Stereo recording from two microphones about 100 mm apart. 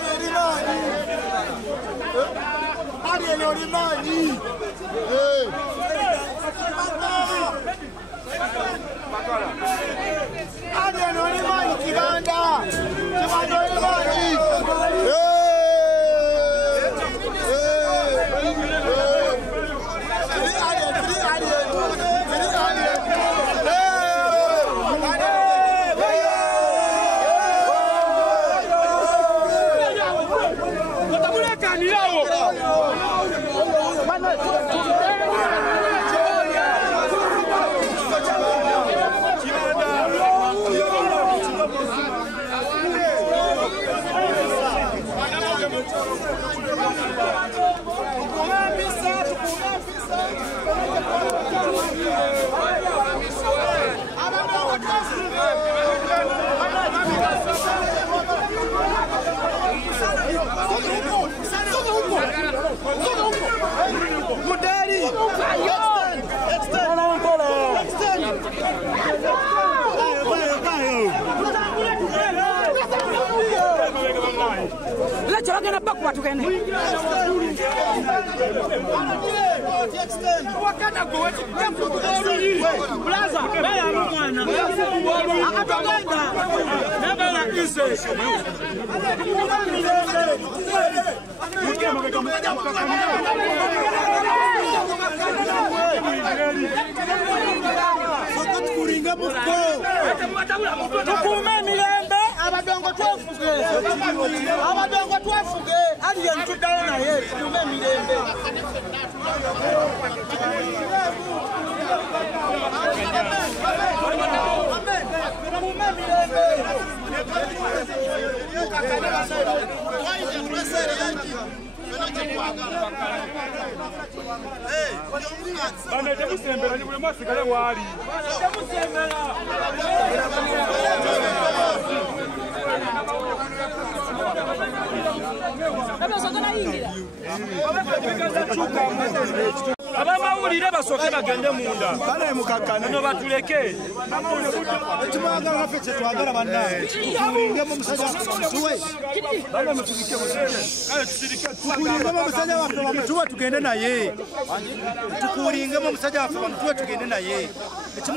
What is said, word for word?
Let's go again. Back what again? What can I go? Plaza, where are you going? I'm going down. Never like this. Abadongo twafuge abadongo twafuge aliye ntudala naye tume mirembe Bana temusembera ni bwe masigale wali temusembera abamawulire basooke bagende munda bale mukakkane no batuleke tumwagala naffe kye twagala bannaye tukulingemu omusajja tuwe bale mutulike tukulingemu omusajja waffe bamutuwe tugende naye tukulingemu omusajja waffe bamutuwe tugende naye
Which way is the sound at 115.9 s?
25° left (ahead or behind).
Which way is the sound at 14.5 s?
45° left (ahead or behind).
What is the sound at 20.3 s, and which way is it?
Chatter, 25° left (ahead or behind).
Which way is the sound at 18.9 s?
25° left (ahead or behind).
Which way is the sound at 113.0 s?
10° left (ahead or behind).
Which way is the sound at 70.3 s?
30° right (ahead or behind).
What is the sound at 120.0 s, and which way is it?
Chatter, centre (ahead or behind).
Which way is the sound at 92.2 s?
10° left (ahead or behind).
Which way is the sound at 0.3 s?
35° left (ahead or behind).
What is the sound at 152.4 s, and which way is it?
Speech, 35° left (ahead or behind).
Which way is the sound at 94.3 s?
10° left (ahead or behind).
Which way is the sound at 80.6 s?
20° left (ahead or behind).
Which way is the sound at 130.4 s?
25° left (ahead or behind).